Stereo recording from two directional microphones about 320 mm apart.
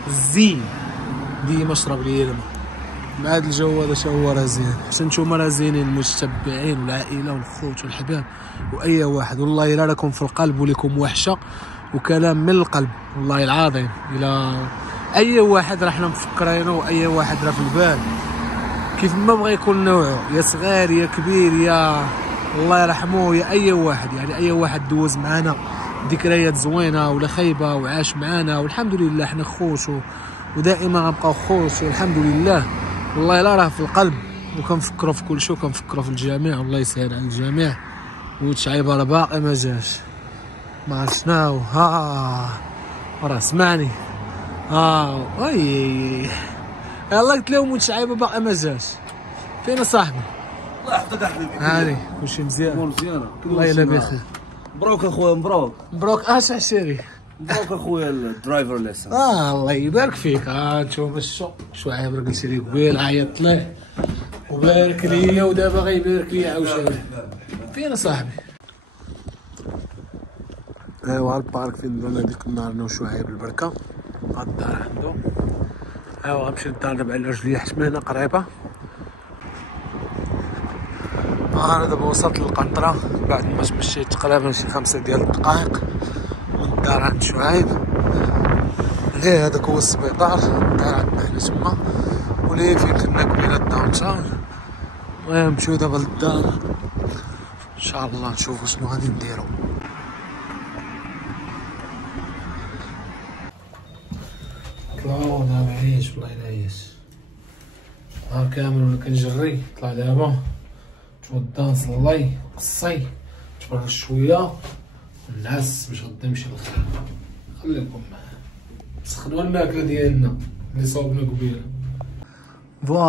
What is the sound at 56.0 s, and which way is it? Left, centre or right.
A man's voice, centre.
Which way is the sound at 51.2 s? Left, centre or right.
Centre.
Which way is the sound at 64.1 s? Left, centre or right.
Centre.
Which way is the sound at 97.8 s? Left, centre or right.
Centre.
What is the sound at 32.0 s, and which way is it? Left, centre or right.
Speech, right.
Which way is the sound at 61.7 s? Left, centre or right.
Centre.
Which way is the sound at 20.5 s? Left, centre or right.
Centre.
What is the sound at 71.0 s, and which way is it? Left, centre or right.
Speech, centre.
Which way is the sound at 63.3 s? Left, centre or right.
Centre.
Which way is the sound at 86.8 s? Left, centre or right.
Centre.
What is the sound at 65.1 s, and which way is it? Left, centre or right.
Speech, centre.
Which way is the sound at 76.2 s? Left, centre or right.
Centre.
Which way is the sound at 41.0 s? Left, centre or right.
Centre.